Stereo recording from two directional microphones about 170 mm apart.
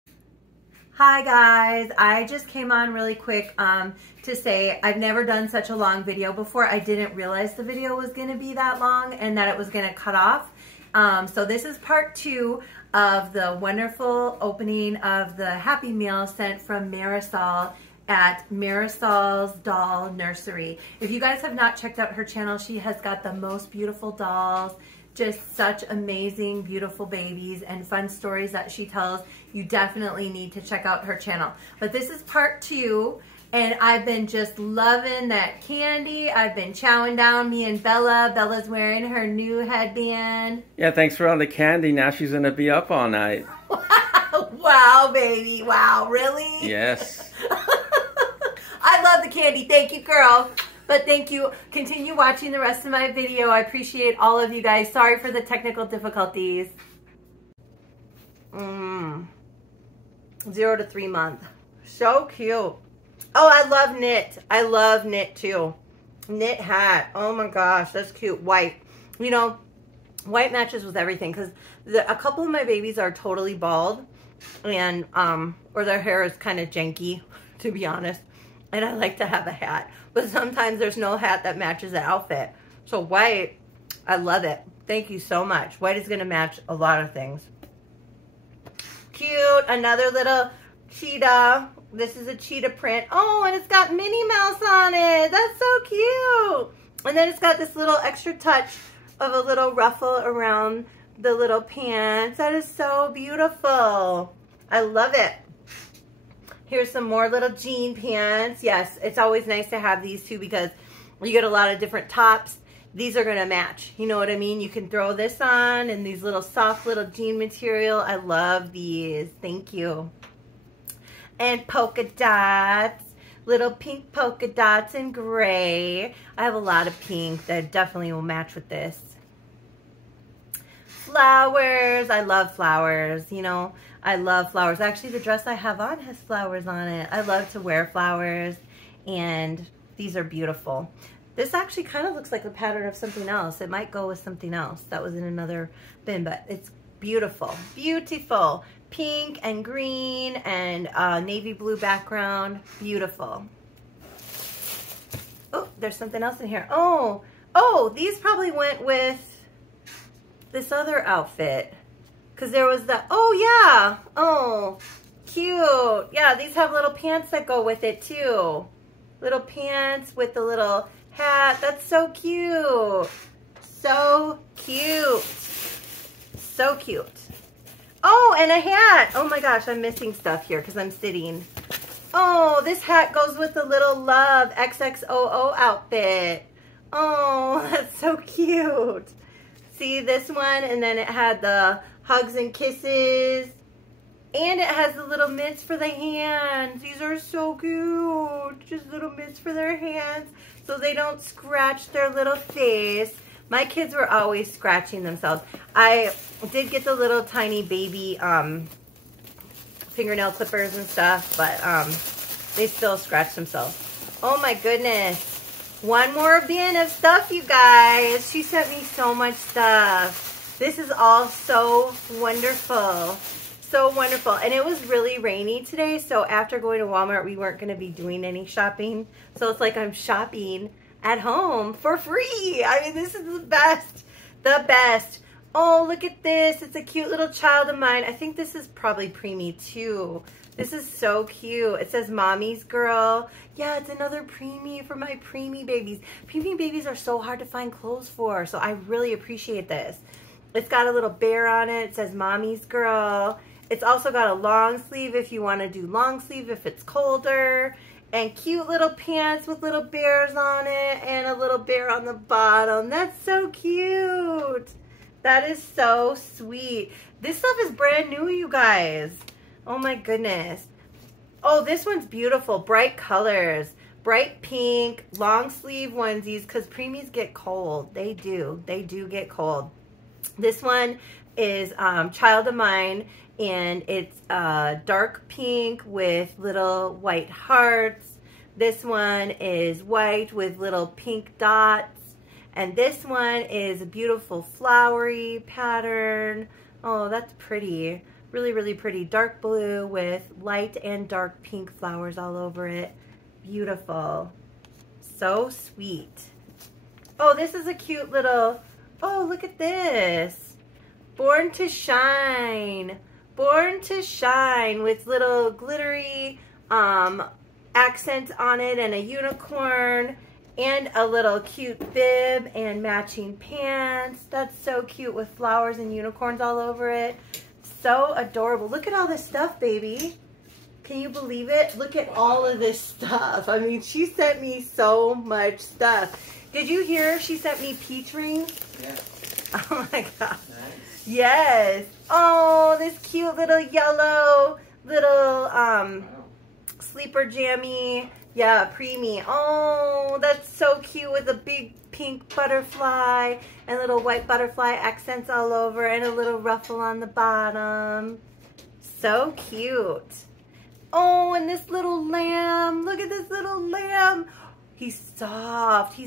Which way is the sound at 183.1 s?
10° right (ahead or behind).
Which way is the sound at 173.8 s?
20° right (ahead or behind).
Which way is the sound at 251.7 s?
10° right (ahead or behind).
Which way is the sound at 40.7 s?
5° left (ahead or behind).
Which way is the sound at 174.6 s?
10° right (ahead or behind).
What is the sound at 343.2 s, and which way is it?
Speech, 10° right (ahead or behind).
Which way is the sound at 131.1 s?
10° right (ahead or behind).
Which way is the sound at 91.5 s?
10° right (ahead or behind).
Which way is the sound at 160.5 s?
10° right (ahead or behind).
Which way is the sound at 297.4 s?
10° right (ahead or behind).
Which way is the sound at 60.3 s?
15° right (ahead or behind).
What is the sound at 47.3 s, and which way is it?
A woman's voice, 15° right (ahead or behind).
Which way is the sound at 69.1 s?
10° right (ahead or behind).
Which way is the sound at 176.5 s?
10° right (ahead or behind).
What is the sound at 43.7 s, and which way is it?
Speech, 20° right (ahead or behind).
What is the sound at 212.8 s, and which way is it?
Speech, 10° right (ahead or behind).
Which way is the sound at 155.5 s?
10° right (ahead or behind).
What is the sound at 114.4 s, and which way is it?
Speech, 10° right (ahead or behind).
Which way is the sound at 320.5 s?
10° right (ahead or behind).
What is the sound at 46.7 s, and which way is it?
Speech, 5° left (ahead or behind).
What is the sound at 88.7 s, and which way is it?
A woman's voice, 10° right (ahead or behind).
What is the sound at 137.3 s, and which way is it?
A woman's voice, 5° right (ahead or behind).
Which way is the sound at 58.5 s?
15° right (ahead or behind).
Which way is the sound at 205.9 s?
10° right (ahead or behind).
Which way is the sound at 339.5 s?
10° right (ahead or behind).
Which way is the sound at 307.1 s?
10° right (ahead or behind).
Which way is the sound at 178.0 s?
10° right (ahead or behind).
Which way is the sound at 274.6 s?
10° right (ahead or behind).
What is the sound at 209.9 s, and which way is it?
Speech, 10° right (ahead or behind).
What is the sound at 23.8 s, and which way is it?
A woman's voice, 15° right (ahead or behind).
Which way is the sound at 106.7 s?
10° right (ahead or behind).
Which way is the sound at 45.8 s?
20° right (ahead or behind).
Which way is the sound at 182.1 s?
10° right (ahead or behind).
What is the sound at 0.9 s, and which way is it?
Speech, 20° right (ahead or behind).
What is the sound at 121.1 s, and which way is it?
Speech, 10° right (ahead or behind).